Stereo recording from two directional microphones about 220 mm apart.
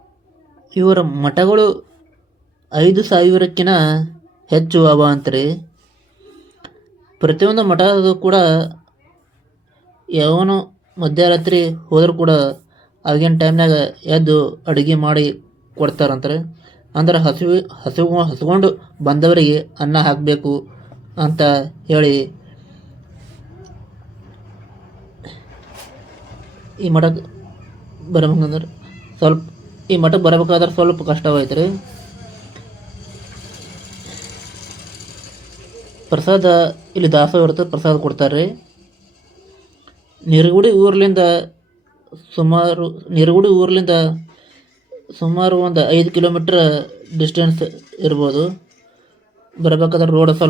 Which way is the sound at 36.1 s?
20° right (ahead or behind).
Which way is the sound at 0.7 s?
15° right (ahead or behind).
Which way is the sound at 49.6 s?
20° right (ahead or behind).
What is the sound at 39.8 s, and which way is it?
A man's voice, 25° right (ahead or behind).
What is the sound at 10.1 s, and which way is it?
Speech, 20° right (ahead or behind).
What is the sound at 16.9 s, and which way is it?
Speech, 20° right (ahead or behind).